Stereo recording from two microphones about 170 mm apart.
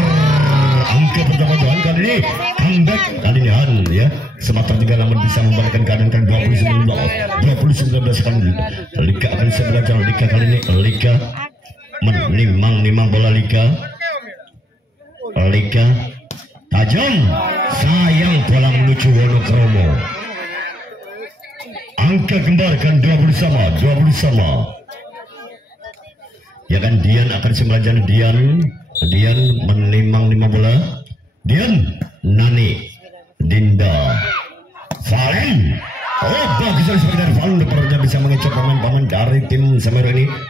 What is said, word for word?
Angka pertama Tuhan kali ini comeback kali ini Han ya. Sumatera juga namun bisa membalikkan keadaan kan dua puluh sembilan dua puluh sembilan kali. Liga akan bisa belajar Liga kali ini Liga menimang nimang bola Liga Liga tajam sayang bola menuju Wonokromo. Angka kembalikan dua puluh sama dua puluh sama ya kan. Dian akan sembilan Dian Dian menimang lima bola Dian Nani Dinda Valen. Oh bagus sekali sebentar Valen perutnya bisa mengecoh paman-paman dari tim Semeru ini.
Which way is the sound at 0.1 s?
45° right (ahead or behind).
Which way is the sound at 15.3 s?
50° right (ahead or behind).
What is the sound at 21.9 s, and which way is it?
A man's voice, 55° right (ahead or behind).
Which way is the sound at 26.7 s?
55° right (ahead or behind).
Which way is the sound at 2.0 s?
55° right (ahead or behind).